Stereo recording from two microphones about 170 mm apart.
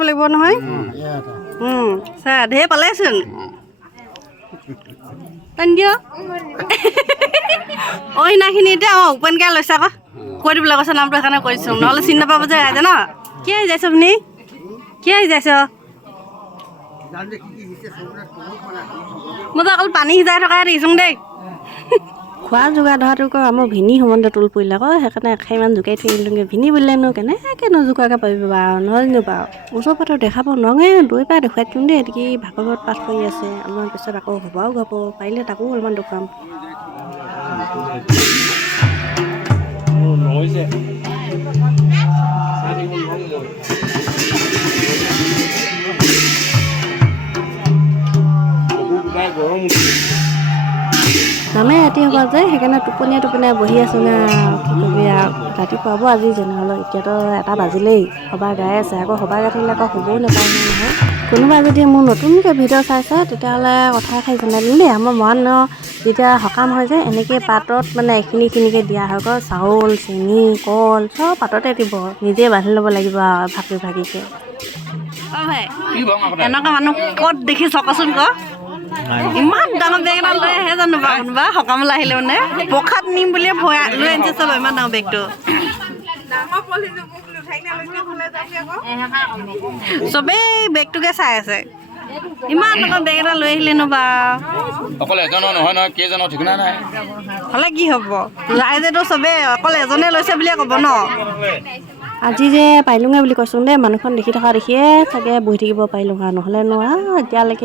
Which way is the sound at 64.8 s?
20° right (ahead or behind).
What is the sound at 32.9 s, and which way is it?
Speech, 45° right (ahead or behind).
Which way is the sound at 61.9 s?
25° right (ahead or behind).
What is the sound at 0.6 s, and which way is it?
Speech, 55° left (ahead or behind).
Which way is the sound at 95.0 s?
65° left (ahead or behind).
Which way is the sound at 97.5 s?
35° left (ahead or behind).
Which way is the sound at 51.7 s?
55° right (ahead or behind).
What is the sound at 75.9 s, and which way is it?
Speech, 65° left (ahead or behind).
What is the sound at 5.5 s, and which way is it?
Speech, 10° right (ahead or behind).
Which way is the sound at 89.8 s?
20° left (ahead or behind).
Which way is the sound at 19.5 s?
25° left (ahead or behind).